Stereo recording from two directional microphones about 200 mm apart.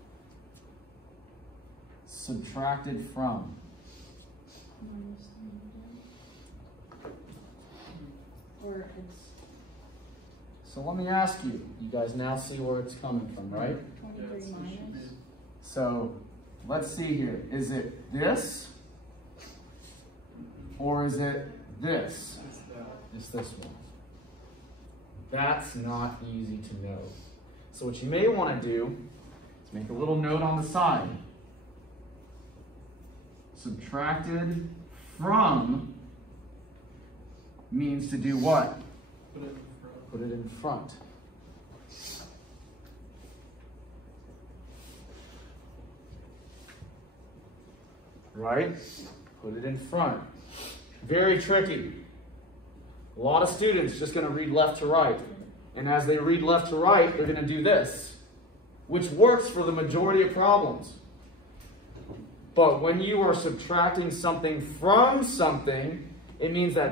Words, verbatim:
Subtracted from. Or it's. So let me ask you, you guys now see where it's coming from, right? twenty-three minus. So let's see here. Is it this or is it this? It's this one. That's not easy to know. So what you may want to do is make a little note on the side. Subtracted from means to do what? Put it in front. Put it in front. Right? Put it in front. Very tricky. A lot of students just going to read left to right. And as they read left to right, they're going to do this, which works for the majority of problems. But when you are subtracting something from something, it means that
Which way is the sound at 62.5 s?
25° left (ahead or behind).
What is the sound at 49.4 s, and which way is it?
A man's voice, 15° left (ahead or behind).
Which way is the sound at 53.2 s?
25° left (ahead or behind).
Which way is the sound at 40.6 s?
25° left (ahead or behind).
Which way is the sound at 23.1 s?
20° left (ahead or behind).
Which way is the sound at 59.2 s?
30° left (ahead or behind).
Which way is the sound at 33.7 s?
5° right (ahead or behind).